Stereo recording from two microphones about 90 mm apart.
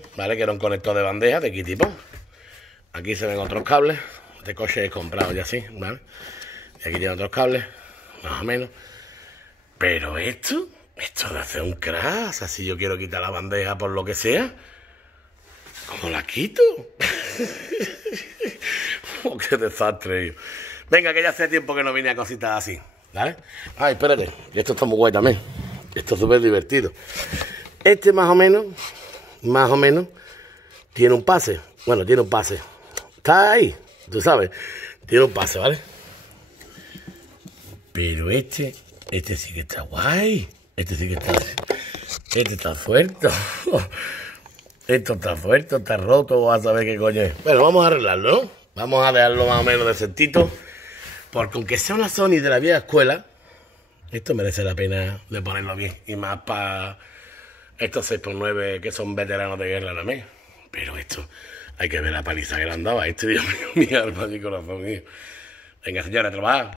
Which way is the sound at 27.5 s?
40° right (ahead or behind).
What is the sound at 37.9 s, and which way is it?
Speech, 50° right (ahead or behind).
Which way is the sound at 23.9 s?
75° right (ahead or behind).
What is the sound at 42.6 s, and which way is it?
Speech, 60° right (ahead or behind).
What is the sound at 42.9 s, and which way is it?
Speech, 40° right (ahead or behind).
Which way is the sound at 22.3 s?
15° right (ahead or behind).